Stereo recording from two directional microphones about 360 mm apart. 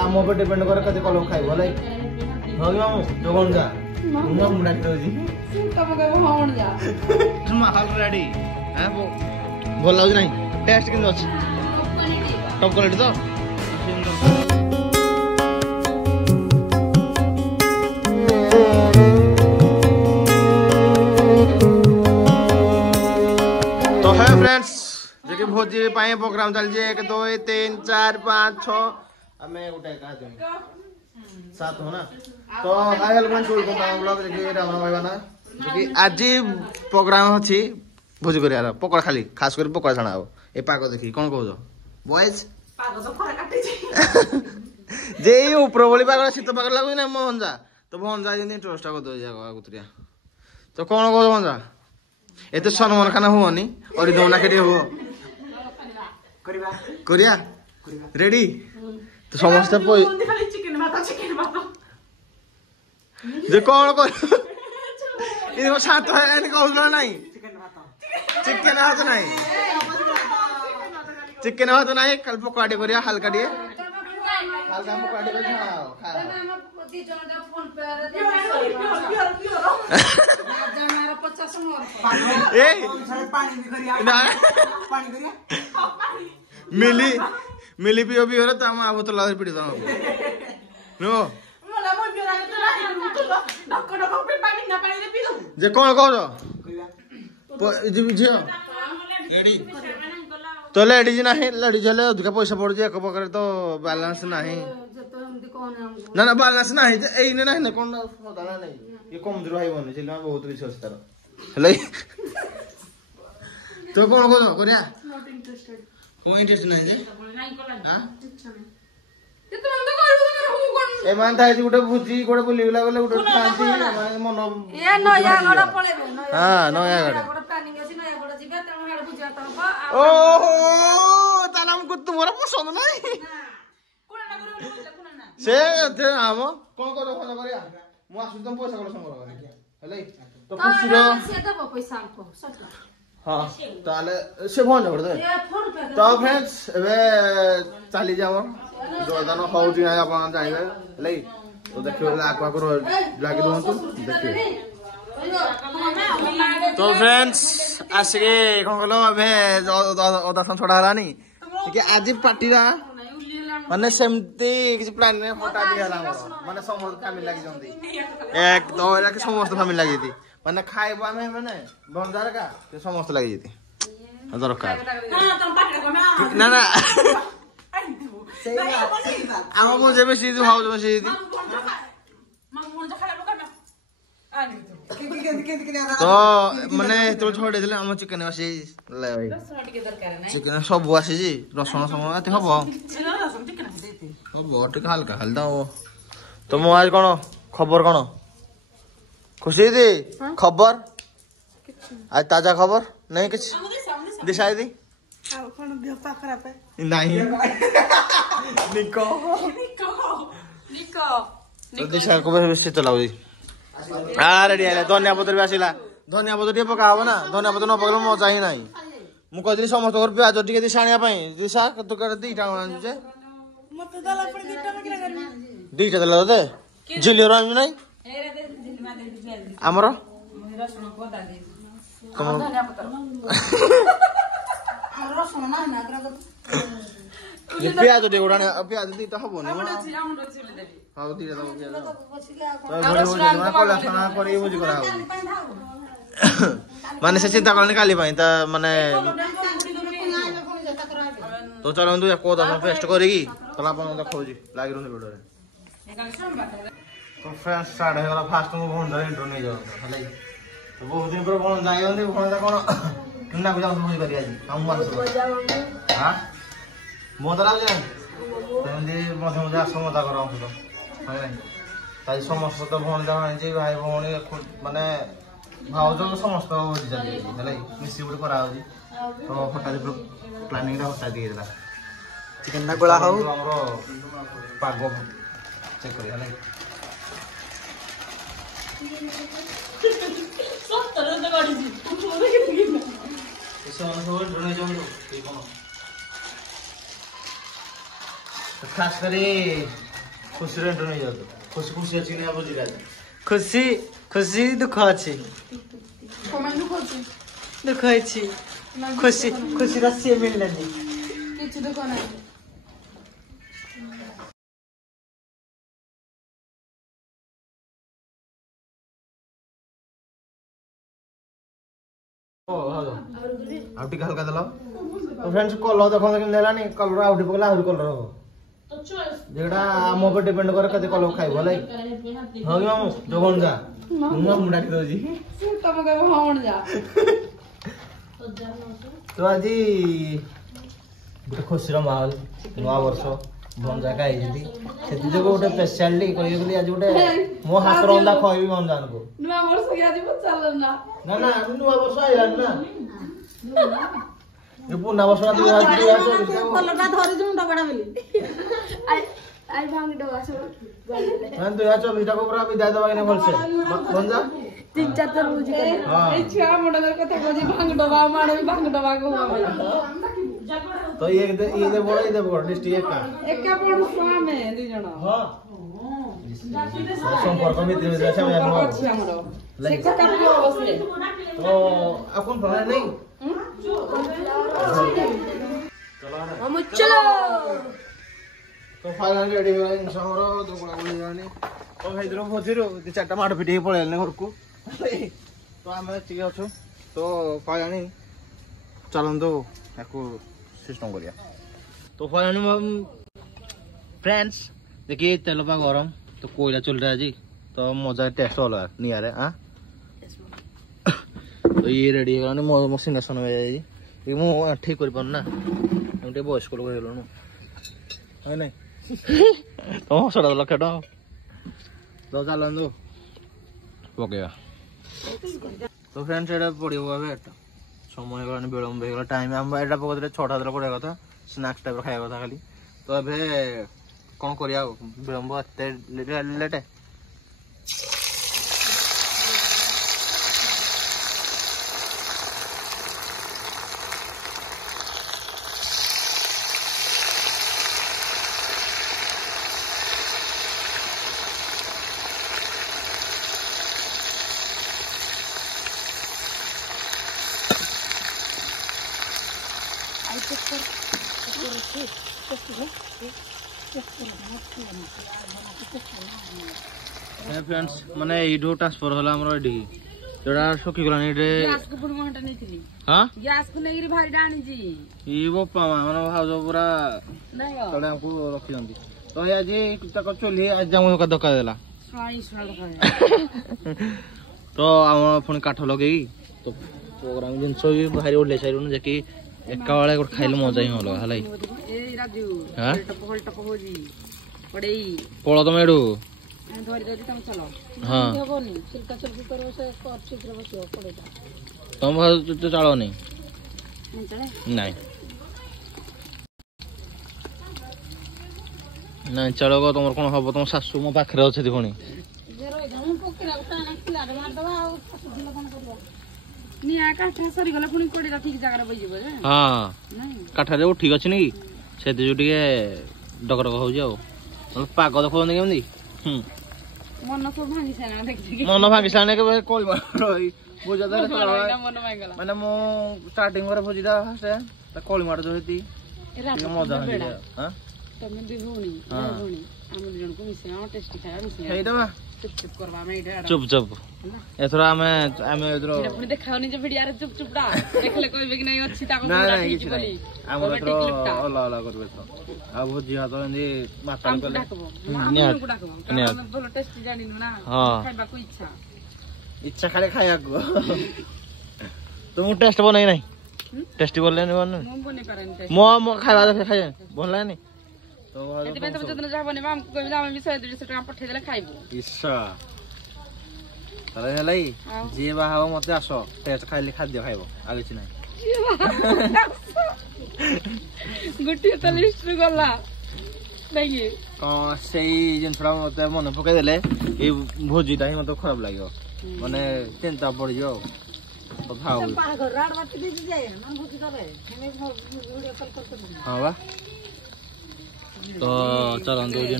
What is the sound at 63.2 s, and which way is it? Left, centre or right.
A man's voice, centre.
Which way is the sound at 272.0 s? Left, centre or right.
Centre.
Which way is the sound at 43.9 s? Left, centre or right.
Centre.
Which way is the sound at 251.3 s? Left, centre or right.
Centre.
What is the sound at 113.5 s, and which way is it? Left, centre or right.
Speech, centre.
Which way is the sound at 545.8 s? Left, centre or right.
Centre.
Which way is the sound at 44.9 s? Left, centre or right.
Centre.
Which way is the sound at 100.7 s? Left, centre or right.
Centre.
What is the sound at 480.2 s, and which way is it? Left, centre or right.
Speech, centre.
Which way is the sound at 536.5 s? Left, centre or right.
Left.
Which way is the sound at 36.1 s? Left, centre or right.
Centre.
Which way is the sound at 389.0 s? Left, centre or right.
Centre.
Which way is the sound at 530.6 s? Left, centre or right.
Centre.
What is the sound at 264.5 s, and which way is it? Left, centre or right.
A man's voice, centre.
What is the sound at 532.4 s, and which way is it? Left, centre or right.
Speech, left.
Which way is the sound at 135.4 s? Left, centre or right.
Centre.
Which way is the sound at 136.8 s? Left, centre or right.
Centre.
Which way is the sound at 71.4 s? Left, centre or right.
Centre.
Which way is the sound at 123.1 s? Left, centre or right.
Centre.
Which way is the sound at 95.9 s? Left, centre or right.
Centre.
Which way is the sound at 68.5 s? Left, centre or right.
Centre.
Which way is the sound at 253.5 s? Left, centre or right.
Centre.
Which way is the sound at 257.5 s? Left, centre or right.
Centre.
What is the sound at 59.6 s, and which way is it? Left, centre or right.
A man's voice, centre.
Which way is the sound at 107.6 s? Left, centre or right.
Centre.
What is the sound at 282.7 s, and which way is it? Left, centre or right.
A man's voice, centre.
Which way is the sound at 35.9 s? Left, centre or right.
Centre.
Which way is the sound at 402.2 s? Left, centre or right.
Centre.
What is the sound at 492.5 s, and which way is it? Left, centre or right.
A man's voice, centre.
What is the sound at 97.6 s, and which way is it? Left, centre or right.
A man's voice, centre.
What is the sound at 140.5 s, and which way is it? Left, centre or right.
A man's voice, centre.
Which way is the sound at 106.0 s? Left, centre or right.
Centre.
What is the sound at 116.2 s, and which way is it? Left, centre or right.
A man's voice, centre.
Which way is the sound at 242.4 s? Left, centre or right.
Centre.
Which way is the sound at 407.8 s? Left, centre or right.
Centre.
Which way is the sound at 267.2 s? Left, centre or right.
Centre.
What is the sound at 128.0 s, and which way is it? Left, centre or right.
A woman's voice, right.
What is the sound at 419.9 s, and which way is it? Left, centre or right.
Speech, centre.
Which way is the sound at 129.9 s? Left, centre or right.
Centre.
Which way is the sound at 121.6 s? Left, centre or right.
Centre.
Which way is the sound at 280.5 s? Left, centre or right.
Centre.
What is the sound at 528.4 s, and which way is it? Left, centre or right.
Speech, centre.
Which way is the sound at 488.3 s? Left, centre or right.
Centre.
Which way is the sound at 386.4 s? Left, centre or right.
Centre.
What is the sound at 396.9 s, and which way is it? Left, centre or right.
Speech, centre.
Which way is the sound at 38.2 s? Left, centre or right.
Centre.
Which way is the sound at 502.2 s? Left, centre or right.
Centre.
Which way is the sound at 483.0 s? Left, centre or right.
Centre.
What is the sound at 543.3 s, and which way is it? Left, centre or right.
Speech, centre.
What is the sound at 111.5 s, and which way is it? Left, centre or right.
A man's voice, centre.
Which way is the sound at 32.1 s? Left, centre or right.
Right.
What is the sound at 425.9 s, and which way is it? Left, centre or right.
Speech, centre.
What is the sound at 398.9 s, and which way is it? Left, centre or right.
Speech, centre.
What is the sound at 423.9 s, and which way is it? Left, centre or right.
Speech, centre.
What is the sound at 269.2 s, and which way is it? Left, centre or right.
A man's voice, centre.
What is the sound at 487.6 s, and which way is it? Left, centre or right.
Speech, centre.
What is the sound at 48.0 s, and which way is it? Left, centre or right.
Speech, centre.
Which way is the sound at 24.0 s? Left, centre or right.
Centre.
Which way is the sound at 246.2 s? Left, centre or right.
Centre.